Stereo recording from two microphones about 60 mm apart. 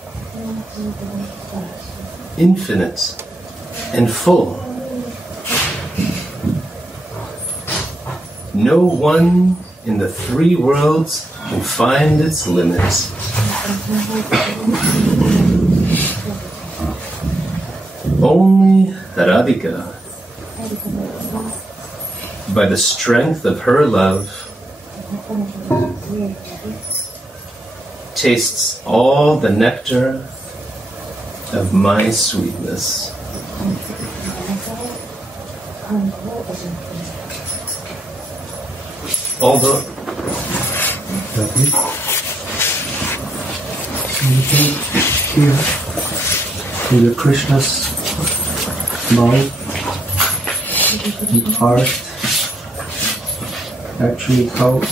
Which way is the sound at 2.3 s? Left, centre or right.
Centre.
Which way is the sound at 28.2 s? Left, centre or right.
Centre.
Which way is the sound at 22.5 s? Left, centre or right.
Centre.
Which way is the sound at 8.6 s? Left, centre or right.
Centre.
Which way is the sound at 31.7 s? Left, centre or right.
Centre.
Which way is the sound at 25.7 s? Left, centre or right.
Left.